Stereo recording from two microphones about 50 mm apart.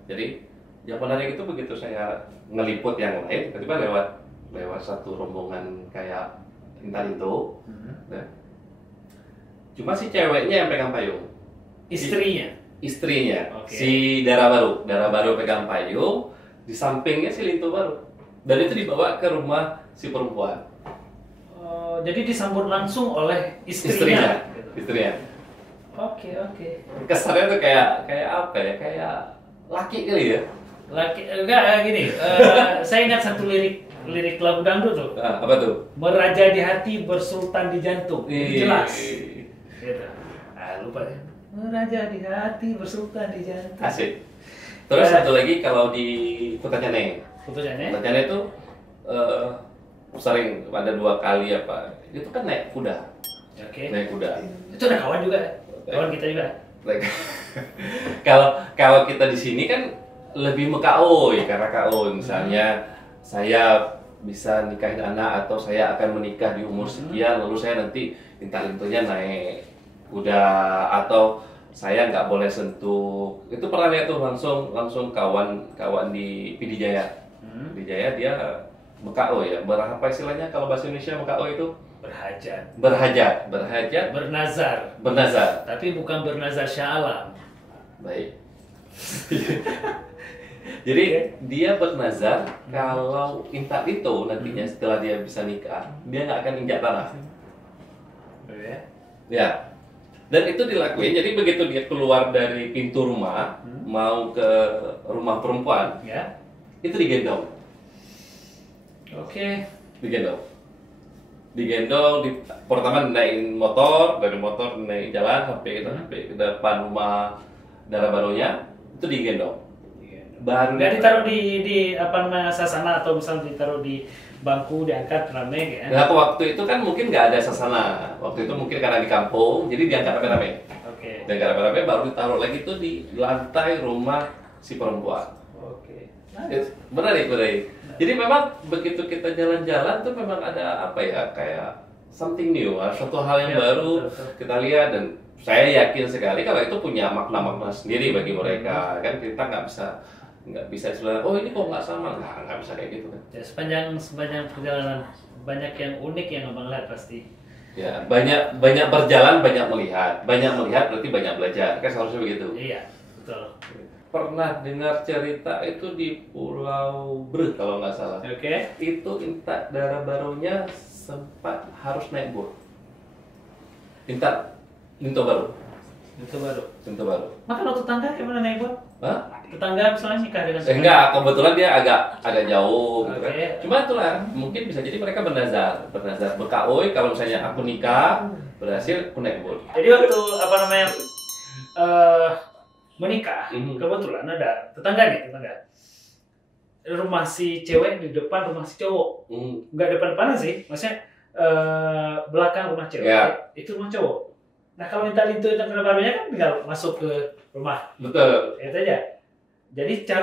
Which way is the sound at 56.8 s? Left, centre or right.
Centre.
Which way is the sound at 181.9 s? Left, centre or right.
Centre.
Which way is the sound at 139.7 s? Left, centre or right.
Centre.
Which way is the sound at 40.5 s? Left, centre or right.
Centre.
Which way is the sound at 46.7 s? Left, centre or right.
Centre.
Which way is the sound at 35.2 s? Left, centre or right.
Centre.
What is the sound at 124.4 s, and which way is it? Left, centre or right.
A man's voice, centre.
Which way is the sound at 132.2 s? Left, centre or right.
Centre.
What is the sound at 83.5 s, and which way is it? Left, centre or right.
Speech, centre.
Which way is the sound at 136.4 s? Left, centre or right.
Centre.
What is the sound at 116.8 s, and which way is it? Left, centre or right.
A man's voice, centre.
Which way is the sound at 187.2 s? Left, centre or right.
Centre.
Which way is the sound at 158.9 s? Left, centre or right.
Right.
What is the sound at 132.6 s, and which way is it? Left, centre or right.
A man's voice, centre.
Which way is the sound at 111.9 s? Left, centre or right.
Centre.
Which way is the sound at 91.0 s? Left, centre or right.
Centre.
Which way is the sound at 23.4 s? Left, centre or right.
Centre.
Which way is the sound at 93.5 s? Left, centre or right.
Centre.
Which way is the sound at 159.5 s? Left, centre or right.
Centre.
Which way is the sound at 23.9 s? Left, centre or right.
Centre.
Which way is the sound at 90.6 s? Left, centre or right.
Centre.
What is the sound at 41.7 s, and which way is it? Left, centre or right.
A man's voice, centre.